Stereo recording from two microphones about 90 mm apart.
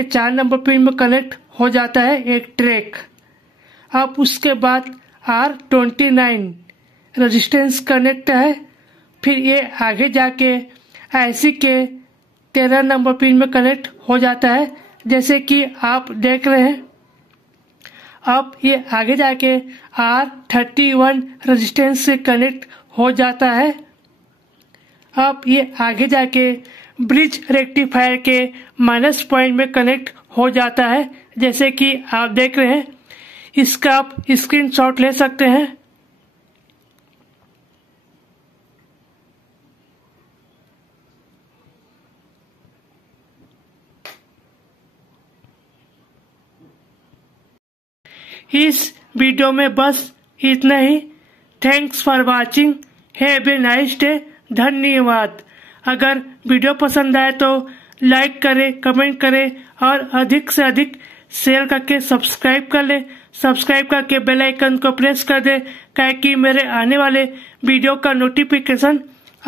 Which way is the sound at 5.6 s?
70° right (ahead or behind).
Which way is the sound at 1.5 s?
65° right (ahead or behind).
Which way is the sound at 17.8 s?
30° right (ahead or behind).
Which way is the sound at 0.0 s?
50° right (ahead or behind).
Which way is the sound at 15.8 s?
65° right (ahead or behind).